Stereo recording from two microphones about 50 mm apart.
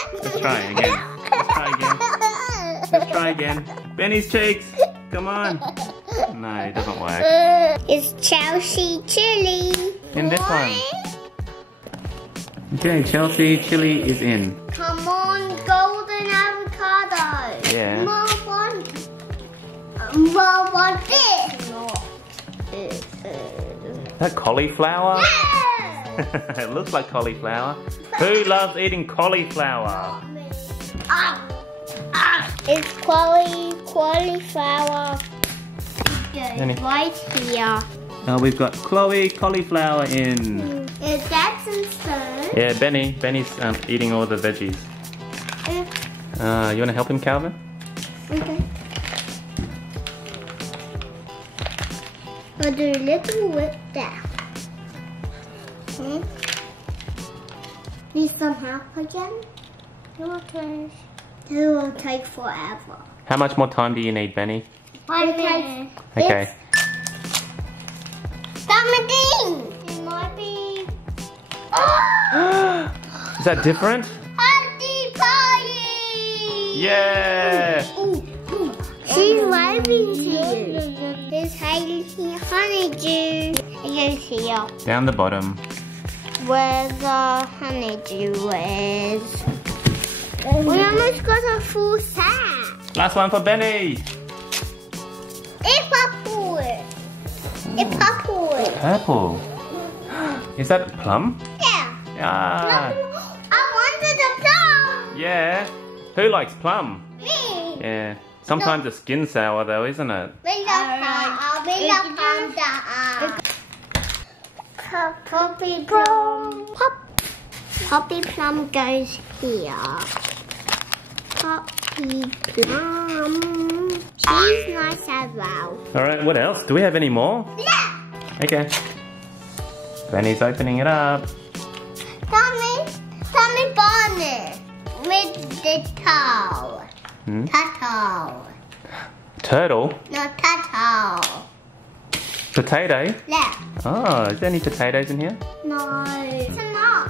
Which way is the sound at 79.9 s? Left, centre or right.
Right.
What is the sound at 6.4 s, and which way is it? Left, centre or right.
A child's voice, centre.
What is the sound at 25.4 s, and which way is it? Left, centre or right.
Music, right.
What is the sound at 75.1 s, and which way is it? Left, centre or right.
Child singing, centre.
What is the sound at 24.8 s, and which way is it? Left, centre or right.
Speech, left.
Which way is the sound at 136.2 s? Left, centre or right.
Centre.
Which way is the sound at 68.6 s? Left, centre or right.
Centre.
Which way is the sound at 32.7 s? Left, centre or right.
Centre.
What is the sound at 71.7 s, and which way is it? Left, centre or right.
Music, right.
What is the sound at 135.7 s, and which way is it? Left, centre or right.
A child's voice, centre.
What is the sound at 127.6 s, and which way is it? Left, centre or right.
Music, left.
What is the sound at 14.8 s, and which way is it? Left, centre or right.
Music, centre.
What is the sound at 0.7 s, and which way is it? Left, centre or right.
Music, left.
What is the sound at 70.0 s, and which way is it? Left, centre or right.
Music, centre.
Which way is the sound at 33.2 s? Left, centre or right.
Centre.